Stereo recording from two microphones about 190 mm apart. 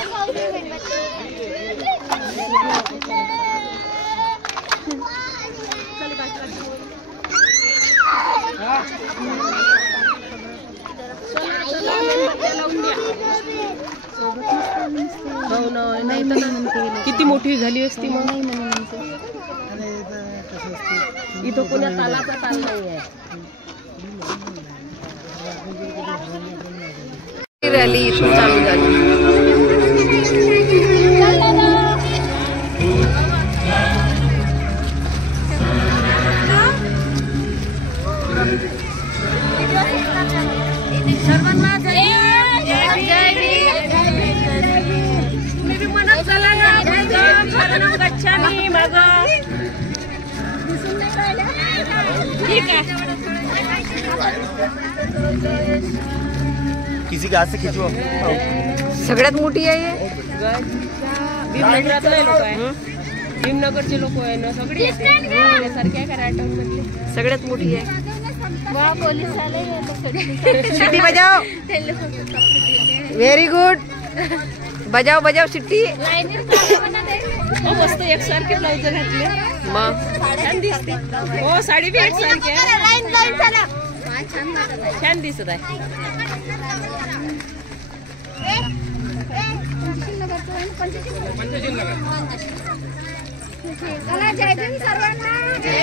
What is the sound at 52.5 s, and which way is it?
Speech, 40° right (ahead or behind).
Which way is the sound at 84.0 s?
55° left (ahead or behind).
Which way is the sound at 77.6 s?
40° right (ahead or behind).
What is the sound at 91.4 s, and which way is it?
Speech, 55° left (ahead or behind).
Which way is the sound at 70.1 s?
45° left (ahead or behind).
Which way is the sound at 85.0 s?
45° right (ahead or behind).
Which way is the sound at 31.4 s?
25° left (ahead or behind).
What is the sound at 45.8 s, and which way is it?
Music, 50° left (ahead or behind).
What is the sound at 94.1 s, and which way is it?
Speech, 45° left (ahead or behind).